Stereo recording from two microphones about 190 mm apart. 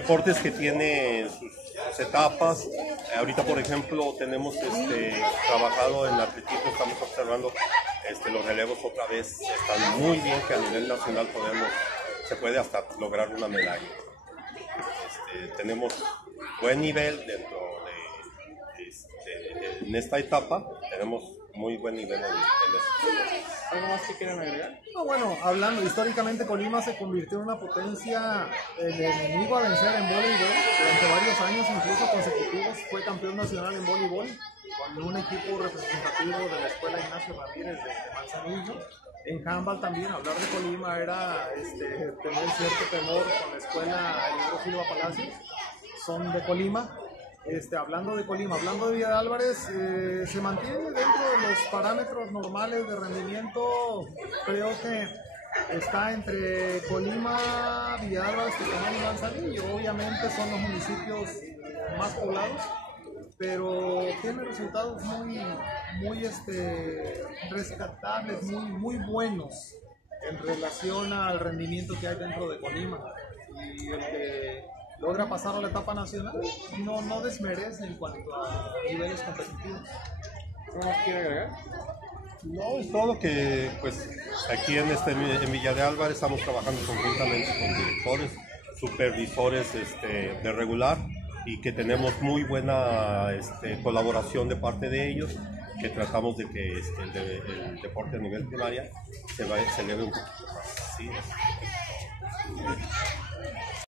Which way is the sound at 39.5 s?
20° left (ahead or behind).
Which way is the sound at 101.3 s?
55° right (ahead or behind).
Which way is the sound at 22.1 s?
55° right (ahead or behind).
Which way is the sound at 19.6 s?
5° right (ahead or behind).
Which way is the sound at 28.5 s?
55° right (ahead or behind).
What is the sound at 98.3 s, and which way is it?
Speech, 5° right (ahead or behind).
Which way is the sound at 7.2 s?
5° right (ahead or behind).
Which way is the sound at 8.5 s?
5° right (ahead or behind).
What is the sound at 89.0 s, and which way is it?
Speech, 5° right (ahead or behind).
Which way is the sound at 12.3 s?
5° right (ahead or behind).